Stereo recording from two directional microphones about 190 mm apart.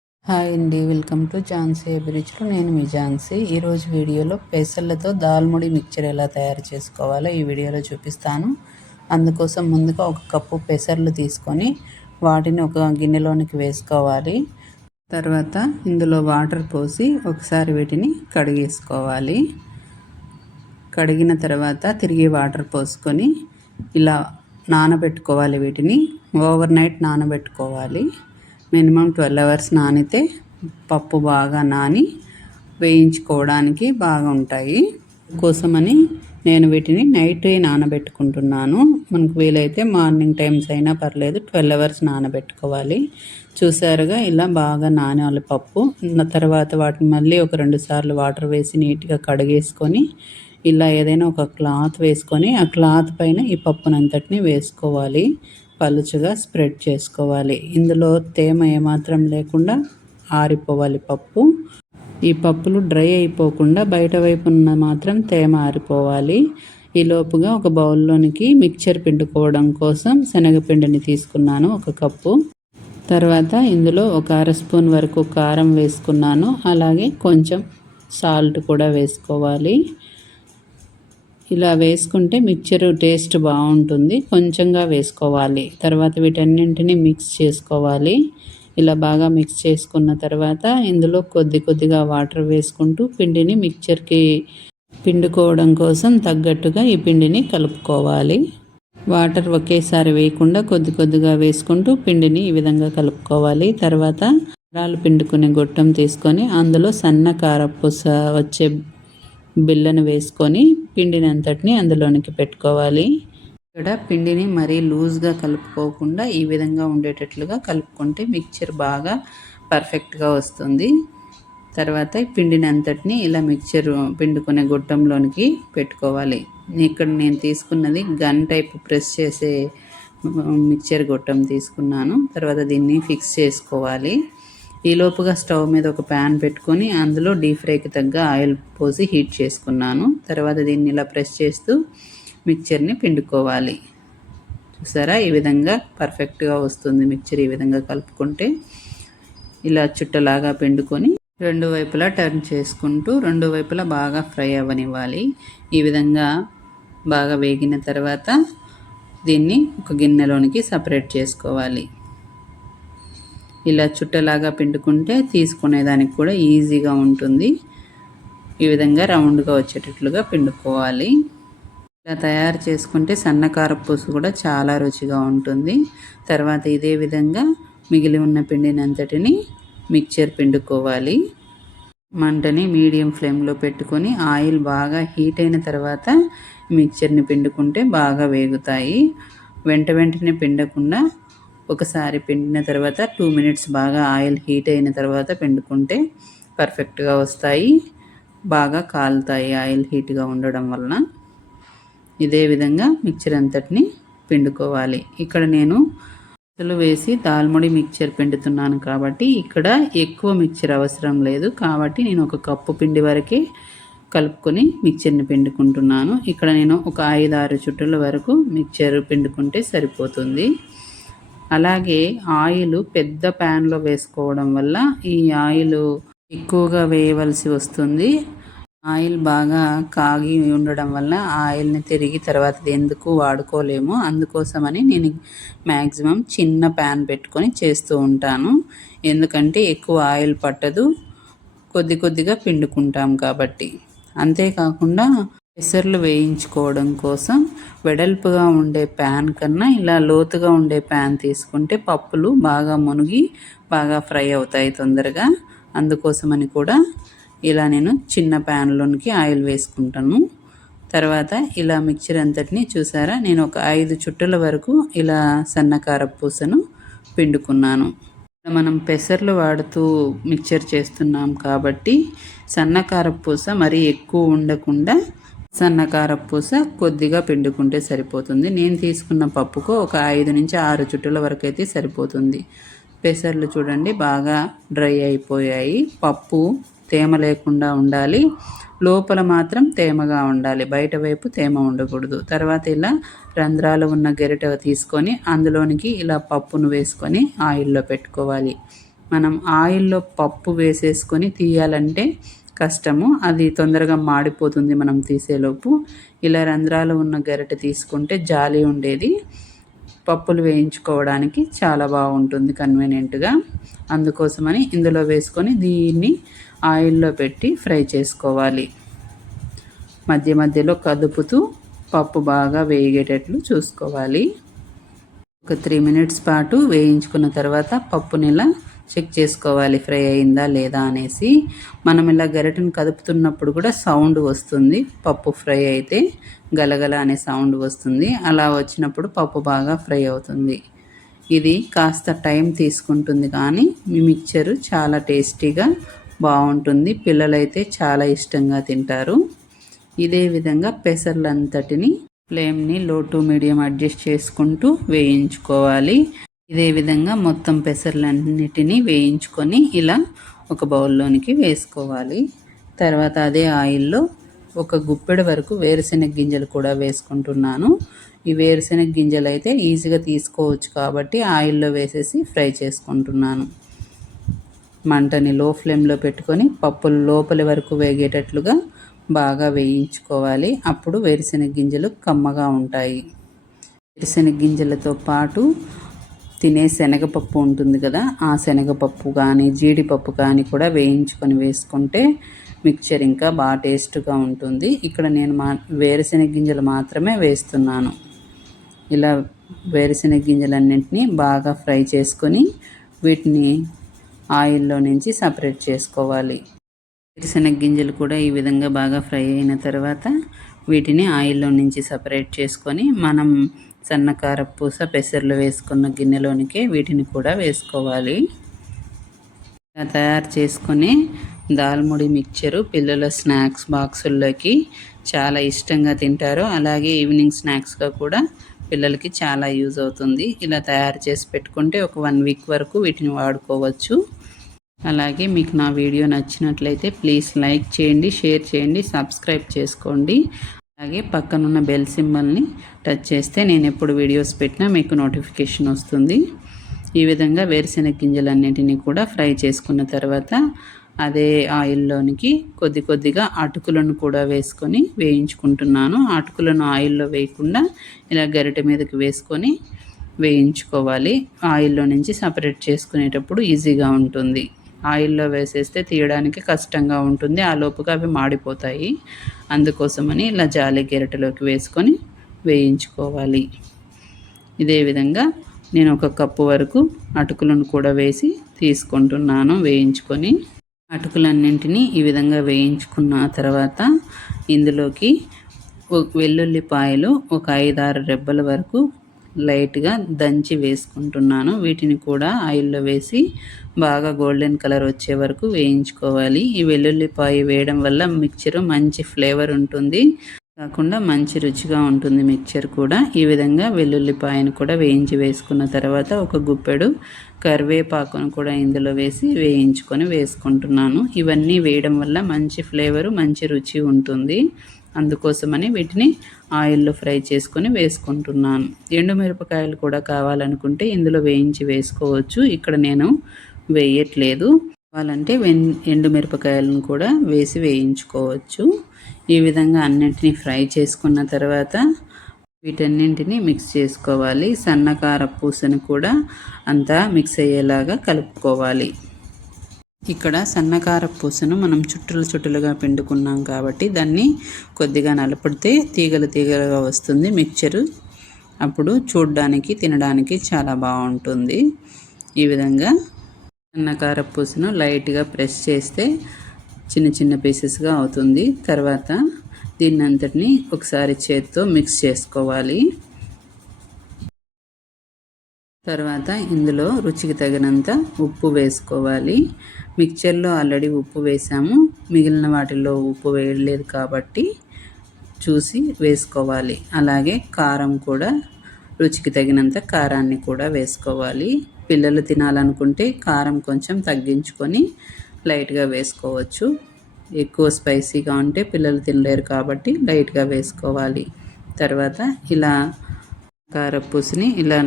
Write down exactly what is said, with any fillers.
Hi అండి, welcome to Jhansi అభిరుచులు. నేను మీ ఝాన్సీ. ఈరోజు వీడియోలో పెసర్లతో దాల్ముడి మిక్చర్ ఎలా తయారు చేసుకోవాలో ఈ వీడియోలో చూపిస్తాను. అందుకోసం ముందుగా ఒక కప్పు పెసర్లు తీసుకొని వాటిని ఒక గిన్నెలోనికి వేసుకోవాలి. తర్వాత ఇందులో వాటర్ పోసి ఒకసారి వీటిని కడిగేసుకోవాలి. కడిగిన తర్వాత తిరిగి వాటర్ పోసుకొని ఇలా నానబెట్టుకోవాలి. వీటిని ఓవర్ నైట్ నానబెట్టుకోవాలి. మినిమం ట్వెల్వ్ అవర్స్ నానితే పప్పు బాగా నాని వేయించుకోవడానికి బాగా ఉంటాయి. కోసమని నేను వీటిని నైట్ నానబెట్టుకుంటున్నాను. మనకు వీలైతే మార్నింగ్ టైమ్స్ అయినా పర్లేదు, ట్వెల్వ్ అవర్స్ నానబెట్టుకోవాలి. చూసారుగా ఇలా బాగా నానాలి పప్పు. తర్వాత వాటిని మళ్ళీ ఒక రెండు సార్లు వాటర్ వేసి నీట్గా కడిగేసుకొని ఇలా ఏదైనా ఒక క్లాత్ వేసుకొని ఆ క్లాత్ పైన ఈ పప్పునంతటిని వేసుకోవాలి. పలుచగా స్ప్రెడ్ చేసుకోవాలి. ఇందులో తేమ ఏమాత్రం లేకుండా ఆరిపోవాలి పప్పు. ఈ పప్పులు డ్రై అయిపోకుండా బయట వైపు ఉన్న మాత్రం తేమ ఆరిపోవాలి. ఈ లోపుగా ఒక బౌల్లోనికి మిక్చర్ పిండుకోవడం కోసం శనగపిండిని తీసుకున్నాను ఒక కప్పు. తర్వాత ఇందులో ఒక అర స్పూన్ వరకు కారం వేసుకున్నాను. అలాగే కొంచెం సాల్ట్ కూడా వేసుకోవాలి. ఇలా వేసుకుంటే మిక్చర్ టేస్ట్ బాగుంటుంది. కొంచెంగా వేసుకోవాలి. తర్వాత వీటన్నింటినీ మిక్స్ చేసుకోవాలి. ఇలా బాగా మిక్స్ చేసుకున్న తర్వాత ఇందులో కొద్ది కొద్దిగా వాటర్ వేసుకుంటూ పిండిని మిక్చర్కి పిండుకోవడం కోసం తగ్గట్టుగా ఈ పిండిని కలుపుకోవాలి. వాటర్ ఒకేసారి వేయకుండా కొద్ది కొద్దిగా వేసుకుంటూ పిండిని ఈ విధంగా కలుపుకోవాలి. తర్వాత కారాలు పిండుకునే గొట్టం తీసుకొని అందులో సన్న కారపూస వచ్చే బిళ్ళను వేసుకొని పిండిని అంతటిని అందులోనికి పెట్టుకోవాలి. ఇక్కడ పిండిని మరీ లూజ్గా కలుపుకోకుండా ఈ విధంగా ఉండేటట్లుగా కలుపుకుంటే మిక్చర్ బాగా పర్ఫెక్ట్గా వస్తుంది. తర్వాత పిండిని అంతటిని ఇలా మిక్చర్ పిండుకునే గొట్టంలోనికి పెట్టుకోవాలి. ఇక్కడ నేను తీసుకున్నది గన్ టైప్ ప్రెస్ చేసే మిక్చర్ గొట్టం తీసుకున్నాను. తర్వాత దీన్ని ఫిక్స్ చేసుకోవాలి. ఈలోపుగా స్టవ్ మీద ఒక ప్యాన్ పెట్టుకొని అందులో డీప్ ఫ్రైకి తగ్గ ఆయిల్ పోసి హీట్ చేసుకున్నాను. తర్వాత దీన్ని ఇలా ప్రెస్ చేస్తూ మిక్చర్ని పిండుకోవాలి. చూసారా, ఈ విధంగా పర్ఫెక్ట్గా వస్తుంది మిక్చర్. ఈ విధంగా కలుపుకుంటే ఇలా చుట్టలాగా పిండుకొని రెండు వైపులా టర్న్ చేసుకుంటూ రెండు వైపులా బాగా ఫ్రై అవ్వనివ్వాలి. ఈ విధంగా బాగా వేగిన తర్వాత దీన్ని ఒక గిన్నెలోనికి సపరేట్ చేసుకోవాలి. ఇలా చుట్టలాగా పిండుకుంటే తీసుకునేదానికి కూడా ఈజీగా ఉంటుంది. ఈ విధంగా రౌండ్గా వచ్చేటట్లుగా పిండుకోవాలి. ఇలా తయారు చేసుకుంటే సన్నకారపూస కూడా చాలా రుచిగా ఉంటుంది. తర్వాత ఇదే విధంగా మిగిలి ఉన్న పిండిని అంతటిని మిక్చర్ పిండుకోవాలి. మంటని మీడియం ఫ్లేమ్లో పెట్టుకొని ఆయిల్ బాగా హీట్ అయిన తర్వాత మిక్చర్ని పిండుకుంటే బాగా వేగుతాయి. వెంట వెంటనే పిండకుండా ఒకసారి పిండిన తర్వాత టూ మినిట్స్ బాగా ఆయిల్ హీట్ అయిన తర్వాత పిండుకుంటే పర్ఫెక్ట్గా వస్తాయి. బాగా కాలుతాయి ఆయిల్ హీట్గా ఉండడం వలన. ఇదే విధంగా మిక్చర్ అంతటిని పిండుకోవాలి. ఇక్కడ నేను అసలు వేసి దాల్ముడి మిక్చర్ పిండుతున్నాను కాబట్టి ఇక్కడ ఎక్కువ మిక్చర్ అవసరం లేదు. కాబట్టి నేను ఒక కప్పు పిండి వరకే కలుపుకొని మిక్చర్ని పిండుకుంటున్నాను. ఇక్కడ నేను ఒక ఐదు ఆరు చుట్టల వరకు మిక్చర్ పిండుకుంటే సరిపోతుంది. అలాగే ఆయిల్ పెద్ద ప్యాన్లో వేసుకోవడం వల్ల ఈ ఆయిల్ ఎక్కువగా వేయవలసి వస్తుంది. ఆయిల్ బాగా కాగి ఉండడం వల్ల ఆయిల్ని తిరిగి తర్వాత ఎందుకు వాడుకోలేము. అందుకోసమని నేను మ్యాక్సిమం చిన్న ప్యాన్ పెట్టుకొని చేస్తూ ఉంటాను. ఎందుకంటే ఎక్కువ ఆయిల్ పట్టదు, కొద్ది కొద్దిగా పిండుకుంటాం కాబట్టి. అంతేకాకుండా పెసర్లు వేయించుకోవడం కోసం వెడల్పుగా ఉండే ప్యాన్ కన్నా ఇలా లోతుగా ఉండే ప్యాన్ తీసుకుంటే పప్పులు బాగా మునిగి బాగా ఫ్రై అవుతాయి తొందరగా. అందుకోసమని కూడా ఇలా నేను చిన్న ప్యాన్లోనికి ఆయిల్ వేసుకుంటాను. తర్వాత ఇలా మిక్చర్ అంతటిని చూసారా, నేను ఒక ఐదు చుట్టల వరకు ఇలా సన్నకారపూసను పిండుకున్నాను. మనం పెసర్లు వాడుతూ మిక్చర్ చేస్తున్నాం కాబట్టి సన్నకారపూస మరీ ఎక్కువ ఉండకుండా సన్నకారపూస కొద్దిగా పిండుకుంటే సరిపోతుంది. నేను తీసుకున్న పప్పుకు ఒక ఐదు నుంచి ఆరు చుట్టల వరకు అయితే సరిపోతుంది. పెసర్లు చూడండి బాగా డ్రై అయిపోయాయి. పప్పు తేమ లేకుండా ఉండాలి, లోపల మాత్రం తేమగా ఉండాలి, బయట వైపు తేమ ఉండకూడదు. తర్వాత ఇలా రంధ్రాలు ఉన్న గరిటె తీసుకొని అందులోనికి ఇలా పప్పును వేసుకొని ఆయిల్లో పెట్టుకోవాలి. మనం ఆయిల్లో పప్పు వేసేసుకొని తీయాలంటే కష్టము, అది తొందరగా మాడిపోతుంది మనం తీసేలోపు. ఇలా రంధ్రాలు ఉన్న గరిటె తీసుకుంటే జాలి ఉండేది పప్పులు వేయించుకోవడానికి చాలా బాగుంటుంది కన్వీనియంట్గా. అందుకోసమని ఇందులో వేసుకొని దీన్ని ఆయిల్లో పెట్టి ఫ్రై చేసుకోవాలి. మధ్య మధ్యలో కదుపుతూ పప్పు బాగా వేగేటట్లు చూసుకోవాలి. ఒక త్రీ మినిట్స్ పాటు వేయించుకున్న తర్వాత పప్పుని ఇలా చెక్ చేసుకోవాలి ఫ్రై అయిందా లేదా అనేసి. మనం ఇలా గరిటెను కదుపుతున్నప్పుడు కూడా సౌండ్ వస్తుంది. పప్పు ఫ్రై అయితే గలగల అనే సౌండ్ వస్తుంది. అలా వచ్చినప్పుడు పప్పు బాగా ఫ్రై అవుతుంది. ఇది కాస్త టైం తీసుకుంటుంది కానీ మీ మిక్చరు చాలా టేస్టీగా బాగుంటుంది. పిల్లలైతే చాలా ఇష్టంగా తింటారు. ఇదే విధంగా పెసర్లంతటిని ఫ్లేమ్ని లో టు మీడియం అడ్జస్ట్ చేసుకుంటూ వేయించుకోవాలి. ఇదే విధంగా మొత్తం పెసర్లన్నిటినీ వేయించుకొని ఇలా ఒక బౌల్లోనికి వేసుకోవాలి. తర్వాత అదే ఆయిల్లో ఒక గుప్పెడు వరకు వేరుశెనగ గింజలు కూడా వేసుకుంటున్నాను. ఈ వేరుశెనగ గింజలు అయితే ఈజీగా తీసుకోవచ్చు కాబట్టి ఆయిల్లో వేసేసి ఫ్రై చేసుకుంటున్నాను. మంటని లో ఫ్లేమ్లో పెట్టుకొని పప్పులు లోపలి వరకు వేగేటట్లుగా బాగా వేయించుకోవాలి. అప్పుడు వేరుశెనగ గింజలు కమ్మగా ఉంటాయి. వేరుశెనగ గింజలతో పాటు తినే శనగపప్పు ఉంటుంది కదా, ఆ శనగపప్పు కానీ జీడిపప్పు కానీ కూడా వేయించుకొని వేసుకుంటే మిక్చర్ ఇంకా బాగా టేస్ట్గా ఉంటుంది. ఇక్కడ నేను మా వేరుశెనగ గింజలు మాత్రమే వేస్తున్నాను. ఇలా వేరుశెనగ గింజలన్నింటినీ బాగా ఫ్రై చేసుకొని వీటిని ఆయిల్లో నుంచి సపరేట్ చేసుకోవాలి. వేరుశెనగ గింజలు కూడా ఈ విధంగా బాగా ఫ్రై అయిన తర్వాత వీటిని ఆయిల్లో నుంచి సపరేట్ చేసుకొని మనం సన్నకారపూస పెసర్లు వేసుకున్న గిన్నెలోనికే వీటిని కూడా వేసుకోవాలి. తయారు చేసుకుని దాల్ముడి మిక్చరు పిల్లల స్నాక్స్ బాక్సుల్లోకి చాలా ఇష్టంగా తింటారు. అలాగే ఈవినింగ్ స్నాక్స్గా కూడా పిల్లలకి చాలా యూజ్ అవుతుంది. ఇలా తయారు చేసి పెట్టుకుంటే ఒక వన్ వీక్ వరకు వీటిని వాడుకోవచ్చు. అలాగే మీకు నా వీడియో నచ్చినట్లయితే ప్లీజ్ లైక్ చేయండి, షేర్ చేయండి, సబ్స్క్రైబ్ చేసుకోండి. అలాగే పక్కనున్న బెల్ సింబల్ని టచ్ చేస్తే నేను ఎప్పుడు వీడియోస్ పెట్టినా మీకు నోటిఫికేషన్ వస్తుంది. ఈ విధంగా వేరుశెనగ గింజలన్నింటినీ కూడా ఫ్రై చేసుకున్న తర్వాత అదే ఆయిల్లోనికి కొద్ది కొద్దిగా అటుకులను కూడా వేసుకొని వేయించుకుంటున్నాను. అటుకులను ఆయిల్లో వేయకుండా ఇలా గరిటె మీదకి వేసుకొని వేయించుకోవాలి. ఆయిల్లో నుంచి సపరేట్ చేసుకునేటప్పుడు ఈజీగా ఉంటుంది. ఆయిల్లో వేసేస్తే తీయడానికి కష్టంగా ఉంటుంది. ఆ లోపుగా అవి మాడిపోతాయి. అందుకోసమని ఇలా జాలి గరిటెలోకి వేసుకొని వేయించుకోవాలి. ఇదే విధంగా నేను ఒక కప్పు వరకు అటుకులను కూడా వేసి తీసుకుంటున్నాను వేయించుకొని. అటుకులన్నింటినీ ఈ విధంగా వేయించుకున్న తర్వాత ఇందులోకి వెల్లుల్లిపాయలు ఒక ఐదారు రెబ్బల వరకు లైట్గా దంచి వేసుకుంటున్నాను. వీటిని కూడా ఆయిల్లో వేసి బాగా గోల్డెన్ కలర్ వచ్చే వరకు వేయించుకోవాలి. ఈ వెల్లుల్లిపాయ వేయడం వల్ల మిక్చరు మంచి ఫ్లేవర్ ఉంటుంది, కాకుండా మంచి రుచిగా ఉంటుంది మిక్చర్ కూడా. ఈ విధంగా వెల్లుల్లిపాయను కూడా వేయించి వేసుకున్న తర్వాత ఒక గుప్పెడు కరివేపాకును కూడా ఇందులో వేసి వేయించుకొని వేసుకుంటున్నాను. ఇవన్నీ వేయడం వల్ల మంచి ఫ్లేవరు మంచి రుచి ఉంటుంది. అందుకోసమని వీటిని ఆయిల్లో ఫ్రై చేసుకొని వేసుకుంటున్నాను. ఎండుమిరపకాయలు కూడా కావాలనుకుంటే ఇందులో వేయించి వేసుకోవచ్చు. ఇక్కడ నేను వేయట్లేదు. కావాలంటే వెన్ ఎండుమిరపకాయలను కూడా వేసి వేయించుకోవచ్చు. ఈ విధంగా అన్నింటినీ ఫ్రై చేసుకున్న తర్వాత వీటన్నింటినీ మిక్స్ చేసుకోవాలి. సన్నకార పూసను కూడా అంతా మిక్స్ అయ్యేలాగా కలుపుకోవాలి. ఇక్కడ సన్నకార పూసను మనం చుట్టులు చుట్టులుగా పిండుకున్నాం కాబట్టి దాన్ని కొద్దిగా నలపడితే తీగలు తీగలుగా వస్తుంది మిక్చరు. అప్పుడు చూడ్డానికి తినడానికి చాలా బాగుంటుంది. ఈ విధంగా సన్నకార పూసను లైట్గా ప్రెస్ చేస్తే చిన్న చిన్న పీసెస్గా అవుతుంది. తర్వాత దీన్ని అంతటిని ఒకసారి చేత్తో మిక్స్ చేసుకోవాలి. తర్వాత ఇందులో రుచికి తగినంత ఉప్పు వేసుకోవాలి. మిక్చర్లో ఆల్రెడీ ఉప్పు వేసాము, మిగిలిన వాటిల్లో ఉప్పు వేయలేదు కాబట్టి చూసి వేసుకోవాలి. అలాగే కారం కూడా రుచికి తగినంత కారాన్ని కూడా వేసుకోవాలి. పిల్లలు తినాలనుకుంటే కారం కొంచెం తగ్గించుకొని లైట్గా వేసుకోవచ్చు. ఎక్కువ స్పైసీగా ఉంటే పిల్లలు తినలేరు కాబట్టి లైట్గా వేసుకోవాలి. తర్వాత ఇలా కారపూసని ఇలా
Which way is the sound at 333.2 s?
10° left (ahead or behind).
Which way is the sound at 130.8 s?
10° left (ahead or behind).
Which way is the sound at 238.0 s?
15° left (ahead or behind).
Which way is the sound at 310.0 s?
10° left (ahead or behind).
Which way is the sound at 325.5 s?
15° left (ahead or behind).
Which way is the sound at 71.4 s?
20° left (ahead or behind).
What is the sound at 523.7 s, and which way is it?
Speech, 5° left (ahead or behind).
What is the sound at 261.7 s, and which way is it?
Speech, 15° left (ahead or behind).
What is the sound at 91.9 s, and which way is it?
Speech, 15° left (ahead or behind).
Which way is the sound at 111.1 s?
25° left (ahead or behind).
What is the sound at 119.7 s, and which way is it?
A woman's voice, 10° left (ahead or behind).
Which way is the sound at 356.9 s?
10° left (ahead or behind).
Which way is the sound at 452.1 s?
10° left (ahead or behind).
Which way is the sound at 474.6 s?
5° left (ahead or behind).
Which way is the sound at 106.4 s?
15° left (ahead or behind).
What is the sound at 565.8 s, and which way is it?
Speech, 15° left (ahead or behind).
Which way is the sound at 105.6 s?
30° left (ahead or behind).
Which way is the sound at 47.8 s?
15° left (ahead or behind).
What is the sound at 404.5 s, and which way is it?
Speech, 15° left (ahead or behind).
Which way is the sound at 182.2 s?
10° left (ahead or behind).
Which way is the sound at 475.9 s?
5° left (ahead or behind).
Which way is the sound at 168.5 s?
5° left (ahead or behind).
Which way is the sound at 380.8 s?
15° left (ahead or behind).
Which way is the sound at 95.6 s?
15° left (ahead or behind).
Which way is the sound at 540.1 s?
15° left (ahead or behind).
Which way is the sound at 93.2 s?
20° right (ahead or behind).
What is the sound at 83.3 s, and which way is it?
Speech, 15° left (ahead or behind).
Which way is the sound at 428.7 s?
10° left (ahead or behind).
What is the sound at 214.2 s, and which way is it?
Mantra, 10° left (ahead or behind).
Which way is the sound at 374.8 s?
15° left (ahead or behind).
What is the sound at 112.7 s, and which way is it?
Speech, 15° left (ahead or behind).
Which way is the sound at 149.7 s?
10° left (ahead or behind).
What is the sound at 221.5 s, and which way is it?
Mantra, 10° left (ahead or behind).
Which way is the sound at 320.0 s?
10° left (ahead or behind).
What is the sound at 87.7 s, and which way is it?
Speech, 20° left (ahead or behind).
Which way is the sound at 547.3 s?
15° left (ahead or behind).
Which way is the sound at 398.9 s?
15° left (ahead or behind).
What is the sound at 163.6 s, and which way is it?
Speech, 10° left (ahead or behind).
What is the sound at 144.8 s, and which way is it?
Speech, 10° left (ahead or behind).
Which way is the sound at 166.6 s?
5° left (ahead or behind).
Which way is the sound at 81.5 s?
15° left (ahead or behind).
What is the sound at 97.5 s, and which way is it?
Speech, 20° left (ahead or behind).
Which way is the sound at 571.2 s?
15° left (ahead or behind).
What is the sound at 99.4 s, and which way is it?
Speech, 10° left (ahead or behind).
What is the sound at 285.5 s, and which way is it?
Speech, 15° left (ahead or behind).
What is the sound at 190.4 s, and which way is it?
Speech, 10° left (ahead or behind).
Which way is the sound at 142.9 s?
10° left (ahead or behind).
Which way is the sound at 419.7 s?
10° left (ahead or behind).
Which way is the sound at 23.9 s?
15° left (ahead or behind).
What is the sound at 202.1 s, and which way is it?
Speech, 10° left (ahead or behind).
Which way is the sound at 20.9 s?
20° left (ahead or behind).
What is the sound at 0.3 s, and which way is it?
A woman's voice, 20° left (ahead or behind).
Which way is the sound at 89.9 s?
20° left (ahead or behind).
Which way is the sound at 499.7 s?
10° left (ahead or behind).